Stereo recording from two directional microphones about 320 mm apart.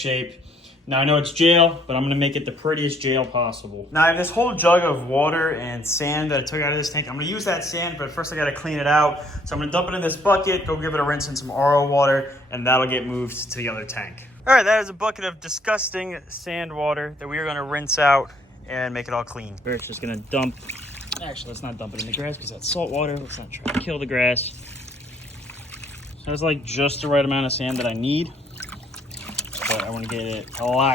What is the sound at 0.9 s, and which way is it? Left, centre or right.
Speech, centre.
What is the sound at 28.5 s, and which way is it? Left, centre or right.
Trickle, centre.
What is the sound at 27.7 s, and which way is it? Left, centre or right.
Speech, centre.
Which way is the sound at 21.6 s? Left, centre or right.
Centre.